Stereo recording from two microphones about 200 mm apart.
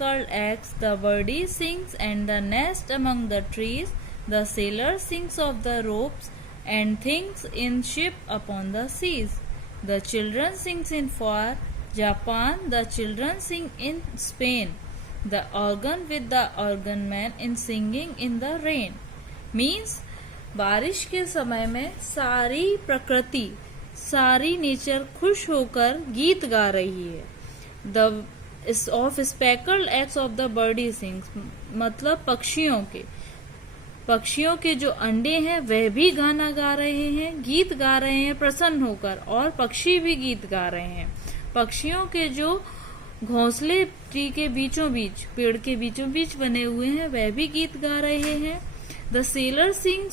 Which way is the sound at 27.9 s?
35° left (ahead or behind).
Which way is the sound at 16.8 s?
35° left (ahead or behind).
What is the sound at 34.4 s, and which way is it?
A woman's voice, 40° left (ahead or behind).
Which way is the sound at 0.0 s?
35° left (ahead or behind).